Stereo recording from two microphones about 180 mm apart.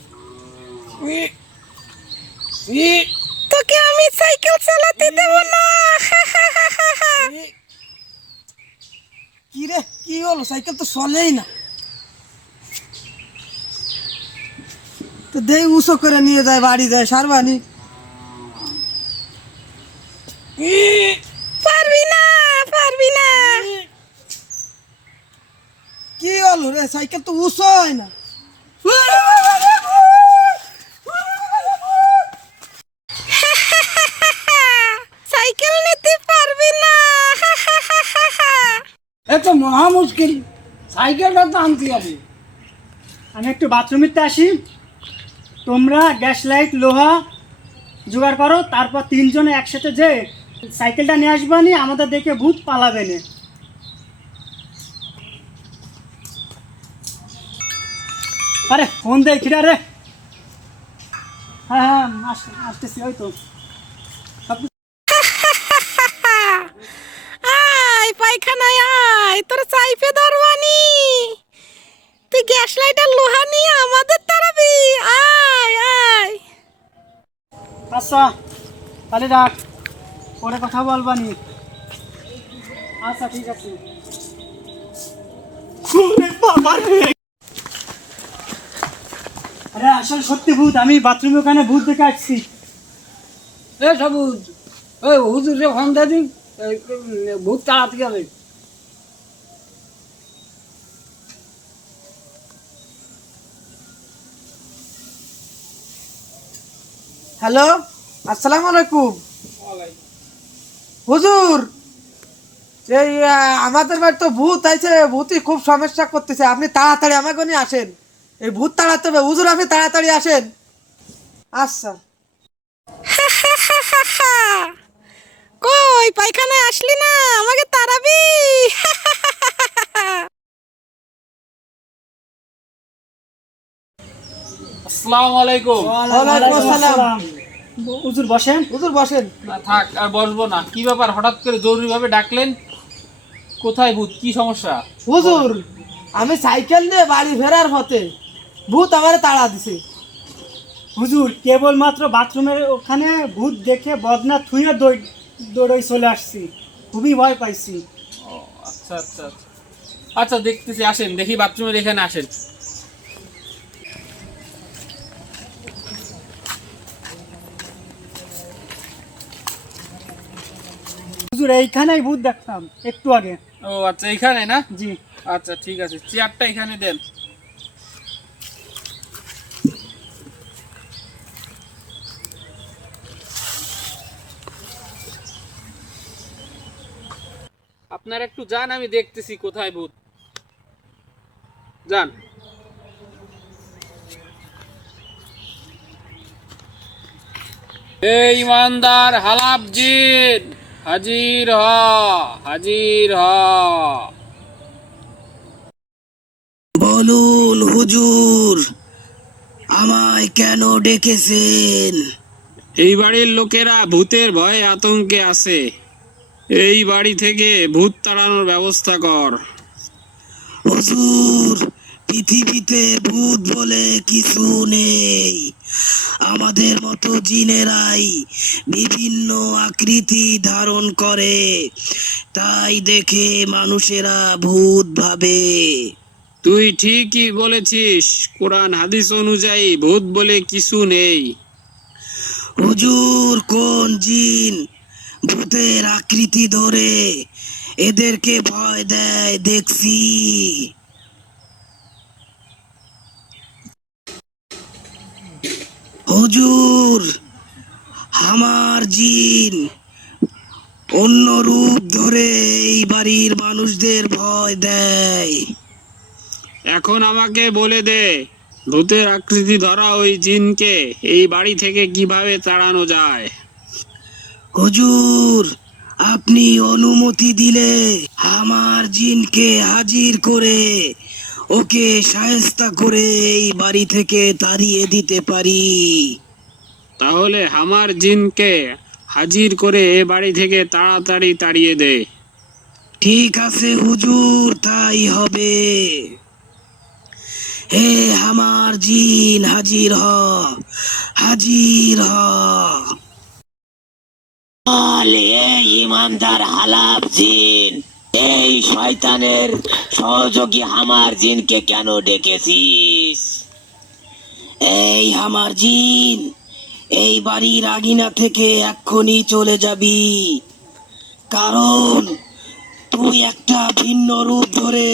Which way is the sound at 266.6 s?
55° right (ahead or behind).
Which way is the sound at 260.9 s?
55° right (ahead or behind).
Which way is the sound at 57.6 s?
55° right (ahead or behind).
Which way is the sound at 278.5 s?
55° right (ahead or behind).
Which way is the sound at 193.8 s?
20° left (ahead or behind).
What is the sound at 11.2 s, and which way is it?
Speech, 30° left (ahead or behind).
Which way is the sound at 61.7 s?
15° left (ahead or behind).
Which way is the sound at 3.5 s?
5° right (ahead or behind).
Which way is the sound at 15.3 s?
35° left (ahead or behind).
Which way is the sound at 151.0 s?
20° left (ahead or behind).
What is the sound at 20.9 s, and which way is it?
A man's voice, 30° left (ahead or behind).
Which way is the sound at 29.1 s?
10° left (ahead or behind).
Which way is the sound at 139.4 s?
5° right (ahead or behind).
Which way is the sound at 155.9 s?
20° left (ahead or behind).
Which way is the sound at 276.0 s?
55° right (ahead or behind).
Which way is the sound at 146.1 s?
20° left (ahead or behind).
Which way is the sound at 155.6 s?
35° left (ahead or behind).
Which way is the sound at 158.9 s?
10° right (ahead or behind).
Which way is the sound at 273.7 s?
55° right (ahead or behind).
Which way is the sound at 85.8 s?
Centre (ahead or behind).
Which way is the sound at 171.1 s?
15° left (ahead or behind).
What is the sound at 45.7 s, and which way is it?
Speech, 5° left (ahead or behind).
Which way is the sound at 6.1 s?
10° right (ahead or behind).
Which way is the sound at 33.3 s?
Centre (ahead or behind).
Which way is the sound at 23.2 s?
5° right (ahead or behind).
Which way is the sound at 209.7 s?
50° right (ahead or behind).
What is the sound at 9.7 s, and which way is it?
Speech, 35° left (ahead or behind).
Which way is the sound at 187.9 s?
5° right (ahead or behind).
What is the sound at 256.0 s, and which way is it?
A man's voice, 55° right (ahead or behind).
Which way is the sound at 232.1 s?
55° right (ahead or behind).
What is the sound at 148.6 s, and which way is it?
Speech, 20° left (ahead or behind).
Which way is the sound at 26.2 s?
35° left (ahead or behind).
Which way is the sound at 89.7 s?
15° left (ahead or behind).